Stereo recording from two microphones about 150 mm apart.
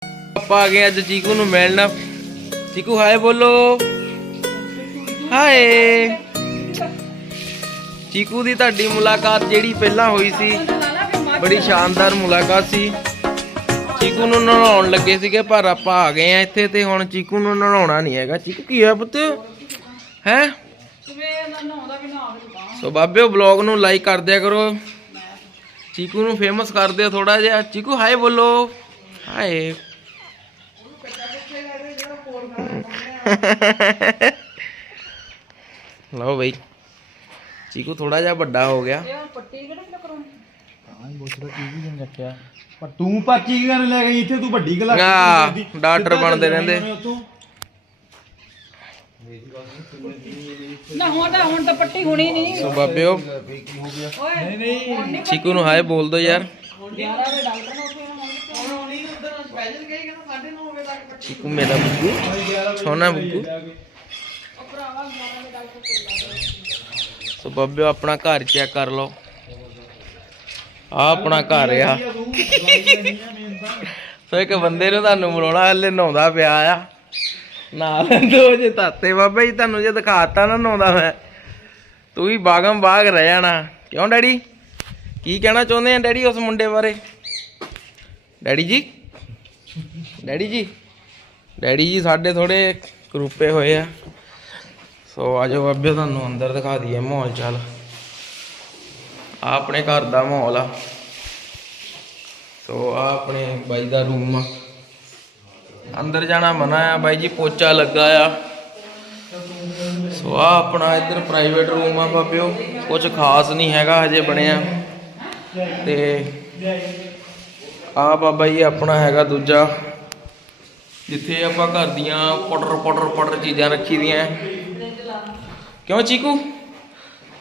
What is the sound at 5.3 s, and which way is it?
Speech, 5° right (ahead or behind).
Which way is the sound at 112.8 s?
10° left (ahead or behind).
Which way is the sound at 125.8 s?
Centre (ahead or behind).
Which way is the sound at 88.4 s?
5° left (ahead or behind).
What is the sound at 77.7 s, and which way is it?
A man's voice, 40° left (ahead or behind).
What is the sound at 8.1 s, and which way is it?
Speech, 5° left (ahead or behind).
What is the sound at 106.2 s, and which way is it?
A man's voice, 10° right (ahead or behind).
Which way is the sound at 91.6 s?
30° left (ahead or behind).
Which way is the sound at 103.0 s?
35° right (ahead or behind).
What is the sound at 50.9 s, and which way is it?
Speech, 90° left.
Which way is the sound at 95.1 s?
Centre (ahead or behind).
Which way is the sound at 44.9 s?
5° left (ahead or behind).